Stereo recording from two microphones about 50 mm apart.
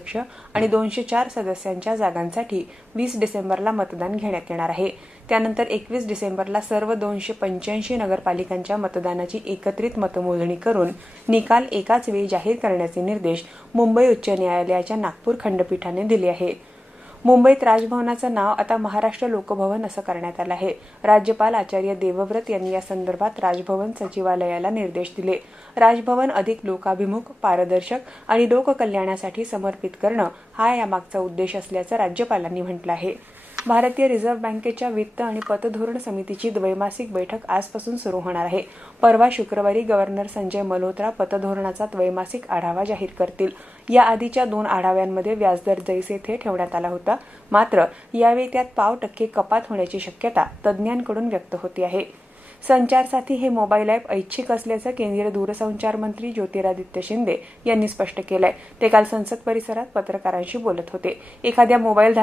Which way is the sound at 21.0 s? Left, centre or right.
Centre.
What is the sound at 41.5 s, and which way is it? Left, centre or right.
A woman's voice, right.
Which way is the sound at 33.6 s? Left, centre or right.
Right.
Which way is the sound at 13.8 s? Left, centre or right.
Centre.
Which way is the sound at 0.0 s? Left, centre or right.
Right.